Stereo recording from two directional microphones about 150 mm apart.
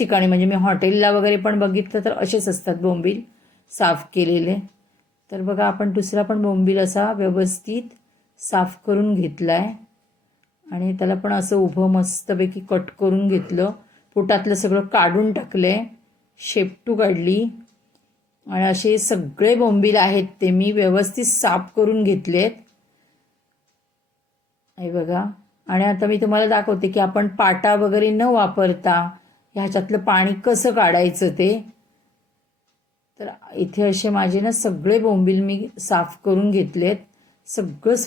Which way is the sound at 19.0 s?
20° left (ahead or behind).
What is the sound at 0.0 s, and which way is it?
A woman's voice, 15° left (ahead or behind).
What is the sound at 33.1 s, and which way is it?
Speech, 20° left (ahead or behind).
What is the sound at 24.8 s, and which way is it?
Speech, 20° left (ahead or behind).